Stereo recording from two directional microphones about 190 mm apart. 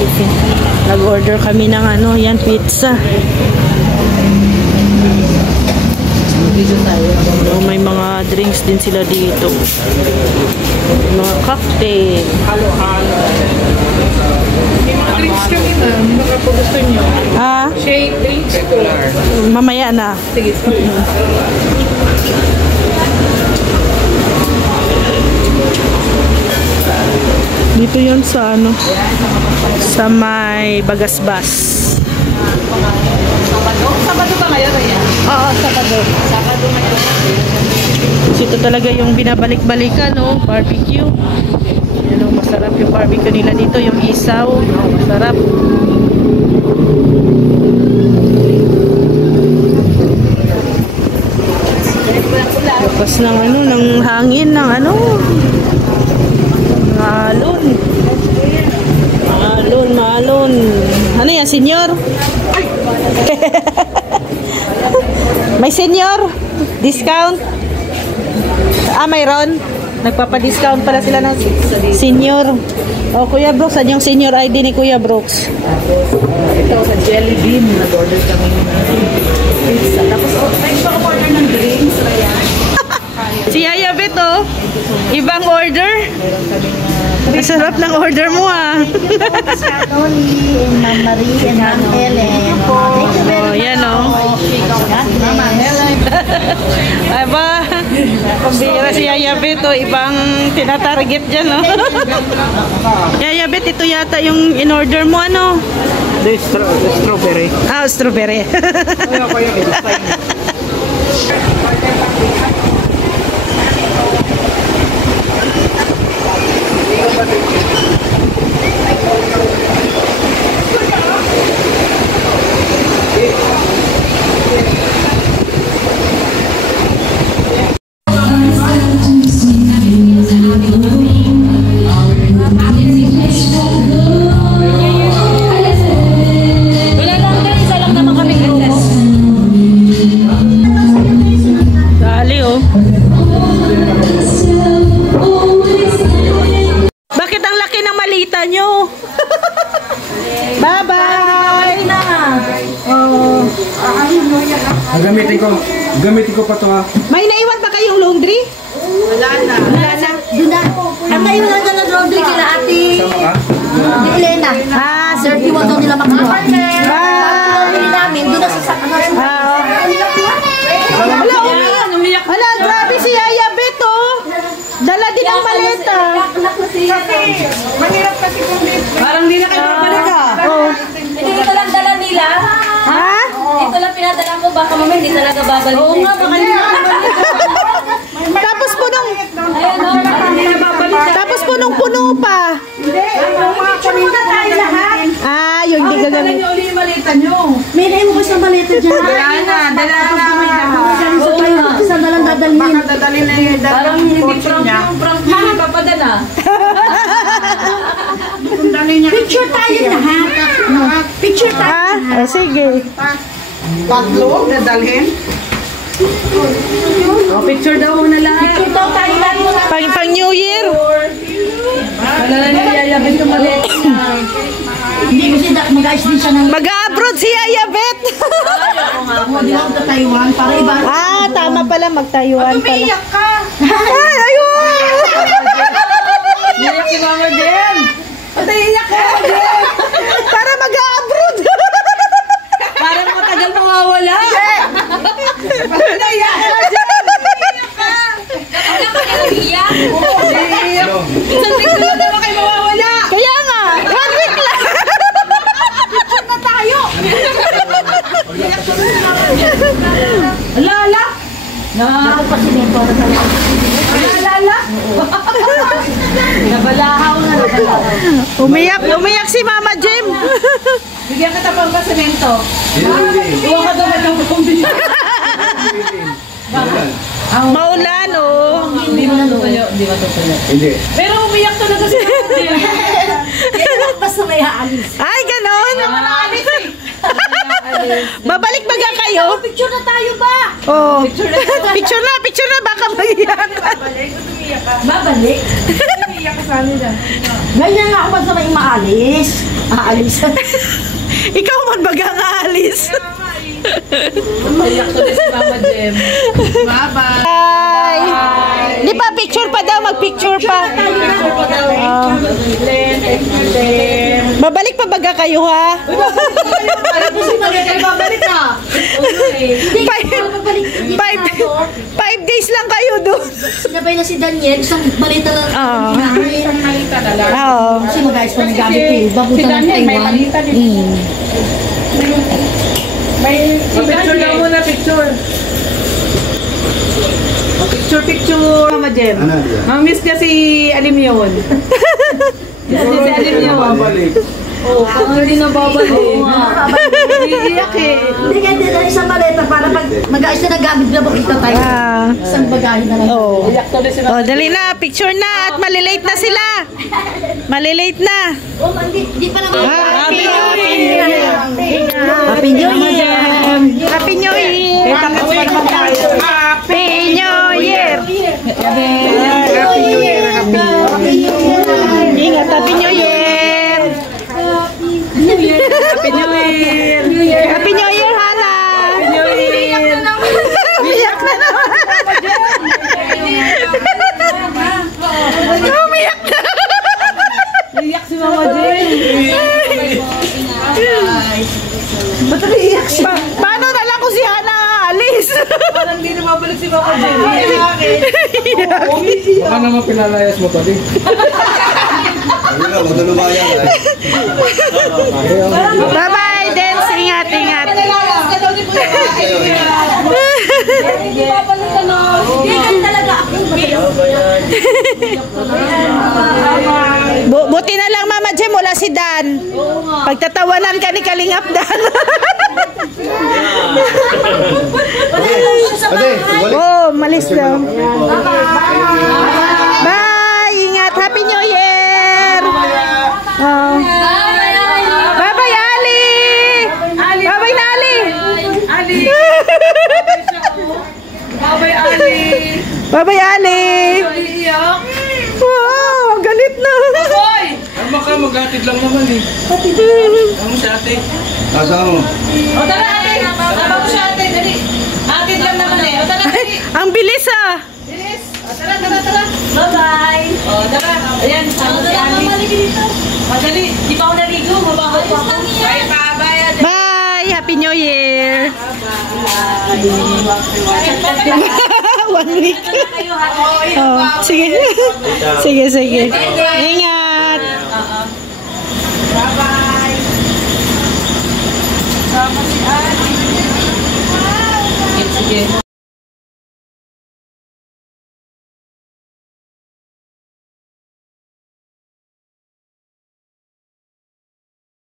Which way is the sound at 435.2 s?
10° left (ahead or behind).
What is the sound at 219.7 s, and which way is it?
Speech, centre (ahead or behind).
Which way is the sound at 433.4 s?
20° left (ahead or behind).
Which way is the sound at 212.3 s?
15° left (ahead or behind).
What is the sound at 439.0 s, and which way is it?
Giggle, 5° left (ahead or behind).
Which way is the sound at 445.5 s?
10° left (ahead or behind).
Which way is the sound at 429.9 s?
15° left (ahead or behind).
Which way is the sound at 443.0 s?
Centre (ahead or behind).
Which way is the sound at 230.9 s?
15° left (ahead or behind).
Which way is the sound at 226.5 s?
Centre (ahead or behind).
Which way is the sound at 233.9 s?
10° left (ahead or behind).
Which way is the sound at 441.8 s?
5° left (ahead or behind).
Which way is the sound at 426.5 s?
10° left (ahead or behind).